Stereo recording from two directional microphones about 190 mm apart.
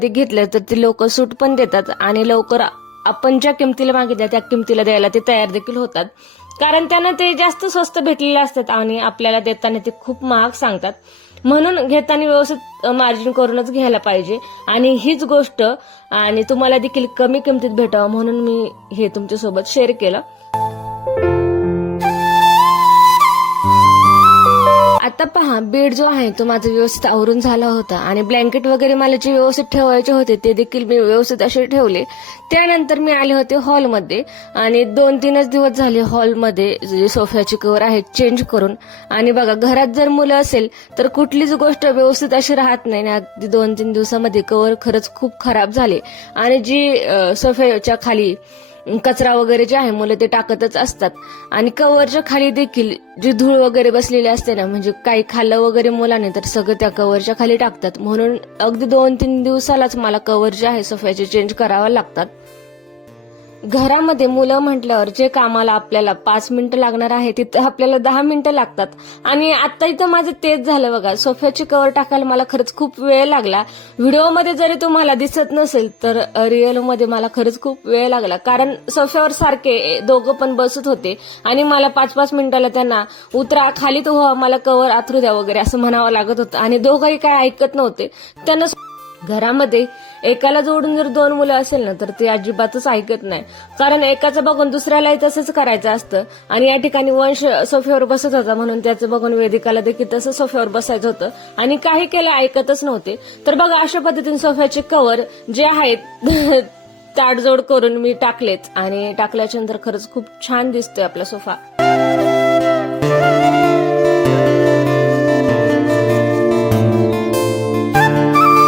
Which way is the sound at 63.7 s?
30° left (ahead or behind).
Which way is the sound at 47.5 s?
40° left (ahead or behind).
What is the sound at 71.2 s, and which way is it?
A woman's voice, 30° left (ahead or behind).